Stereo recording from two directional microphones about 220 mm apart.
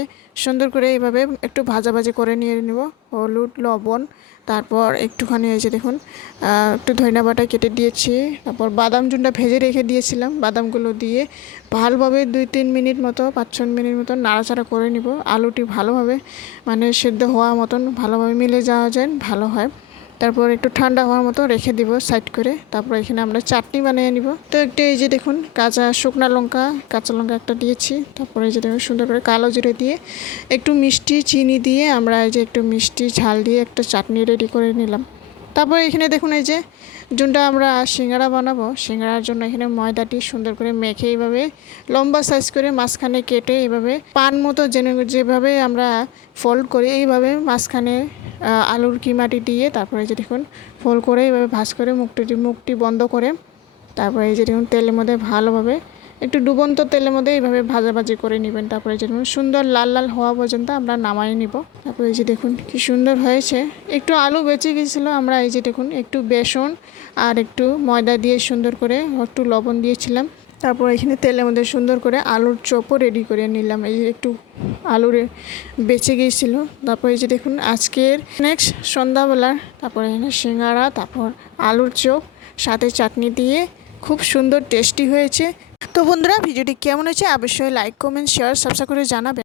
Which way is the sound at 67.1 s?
35° left (ahead or behind).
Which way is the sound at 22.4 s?
40° left (ahead or behind).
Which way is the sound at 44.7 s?
35° left (ahead or behind).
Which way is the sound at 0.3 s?
40° left (ahead or behind).